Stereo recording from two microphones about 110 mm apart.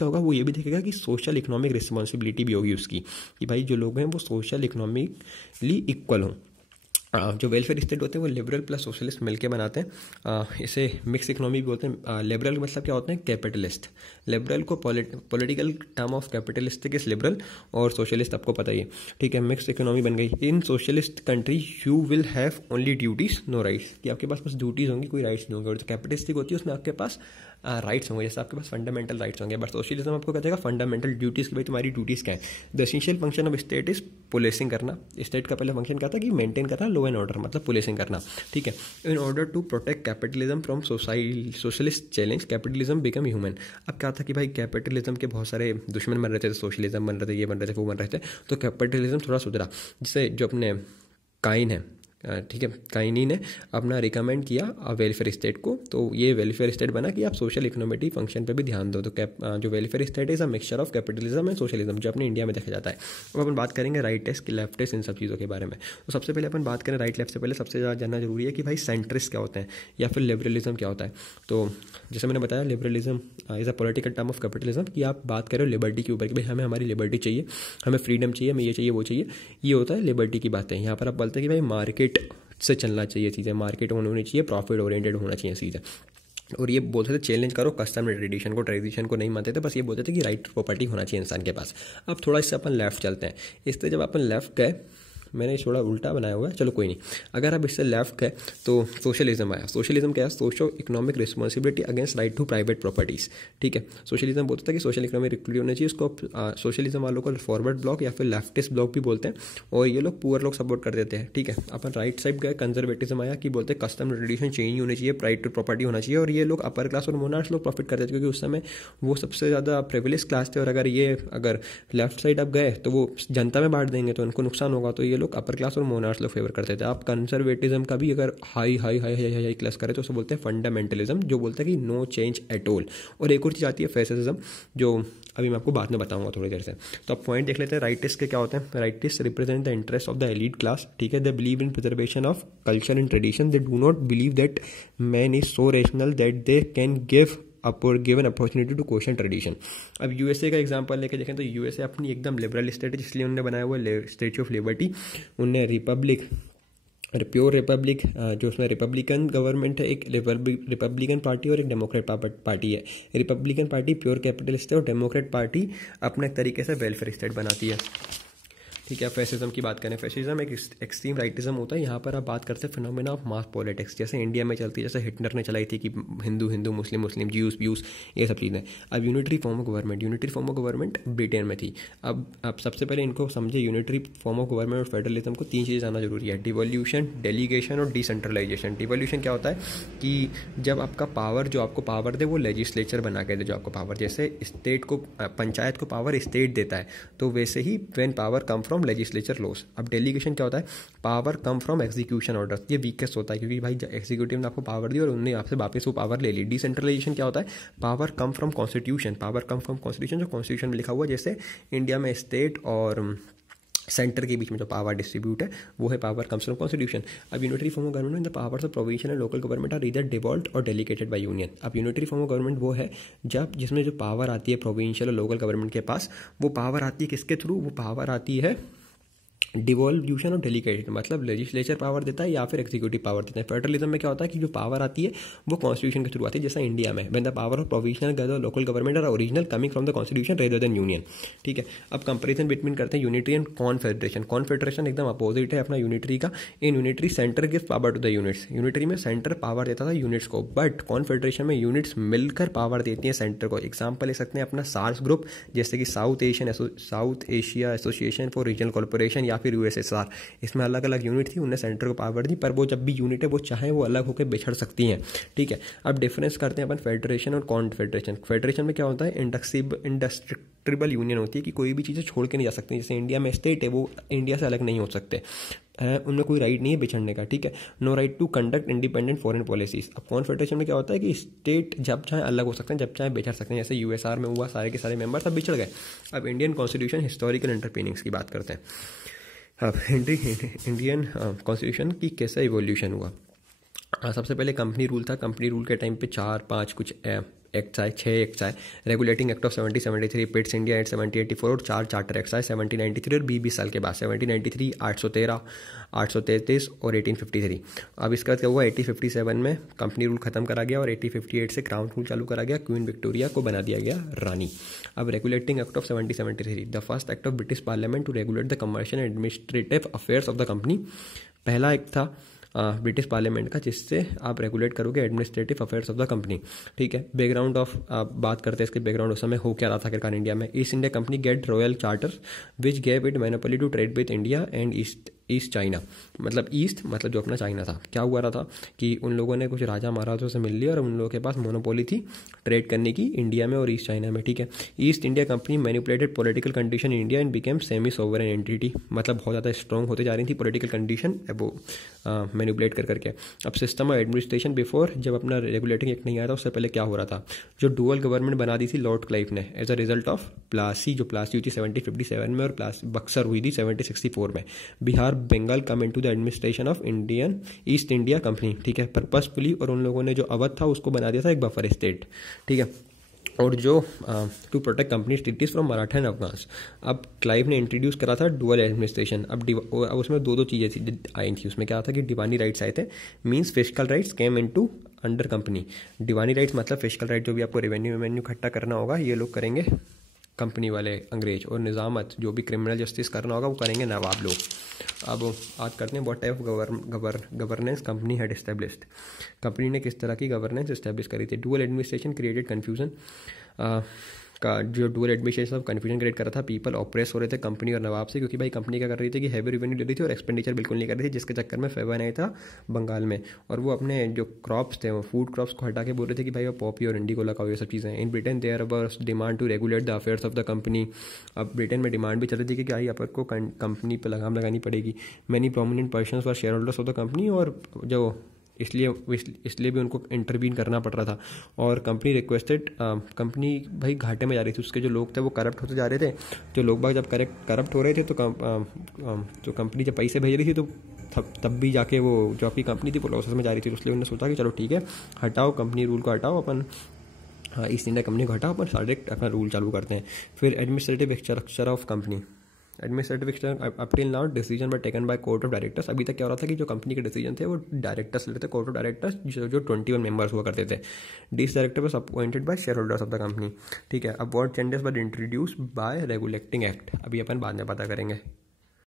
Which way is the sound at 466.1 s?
65° left (ahead or behind).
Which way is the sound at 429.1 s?
50° left (ahead or behind).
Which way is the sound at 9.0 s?
35° left (ahead or behind).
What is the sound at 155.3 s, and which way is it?
Speech, 85° left.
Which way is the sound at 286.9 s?
40° left (ahead or behind).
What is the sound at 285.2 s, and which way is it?
Speech, 55° left (ahead or behind).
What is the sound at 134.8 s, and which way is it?
Speech, 60° left (ahead or behind).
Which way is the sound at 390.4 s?
45° left (ahead or behind).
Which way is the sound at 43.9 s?
25° left (ahead or behind).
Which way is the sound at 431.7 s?
90° left.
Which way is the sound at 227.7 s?
35° left (ahead or behind).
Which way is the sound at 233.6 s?
50° left (ahead or behind).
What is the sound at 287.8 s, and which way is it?
Speech, 25° left (ahead or behind).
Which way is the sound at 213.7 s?
35° left (ahead or behind).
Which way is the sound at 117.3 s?
50° left (ahead or behind).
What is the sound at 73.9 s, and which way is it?
Speech, 45° left (ahead or behind).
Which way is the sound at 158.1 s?
90° left.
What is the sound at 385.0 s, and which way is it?
Speech, 60° left (ahead or behind).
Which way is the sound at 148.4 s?
75° left (ahead or behind).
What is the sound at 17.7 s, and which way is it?
Speech, 80° left.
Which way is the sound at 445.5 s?
75° left (ahead or behind).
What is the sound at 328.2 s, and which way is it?
Speech, 55° left (ahead or behind).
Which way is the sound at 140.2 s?
70° left (ahead or behind).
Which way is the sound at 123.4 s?
50° left (ahead or behind).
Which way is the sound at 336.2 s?
45° left (ahead or behind).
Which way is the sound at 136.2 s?
55° left (ahead or behind).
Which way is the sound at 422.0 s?
50° left (ahead or behind).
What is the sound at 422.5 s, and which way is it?
Speech, 25° left (ahead or behind).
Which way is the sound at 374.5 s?
60° left (ahead or behind).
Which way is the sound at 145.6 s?
90° left.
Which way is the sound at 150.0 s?
70° left (ahead or behind).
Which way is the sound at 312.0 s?
30° left (ahead or behind).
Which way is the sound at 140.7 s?
70° left (ahead or behind).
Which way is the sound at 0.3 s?
70° left (ahead or behind).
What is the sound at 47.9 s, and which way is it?
A man's voice, 50° left (ahead or behind).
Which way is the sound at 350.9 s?
30° left (ahead or behind).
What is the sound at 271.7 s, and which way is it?
Speech, 45° left (ahead or behind).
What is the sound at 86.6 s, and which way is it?
Speech, 40° left (ahead or behind).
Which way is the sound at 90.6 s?
60° left (ahead or behind).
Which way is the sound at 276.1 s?
90° left.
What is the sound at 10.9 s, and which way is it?
A man's voice, 70° left (ahead or behind).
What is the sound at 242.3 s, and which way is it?
Speech, 55° left (ahead or behind).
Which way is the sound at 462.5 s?
25° left (ahead or behind).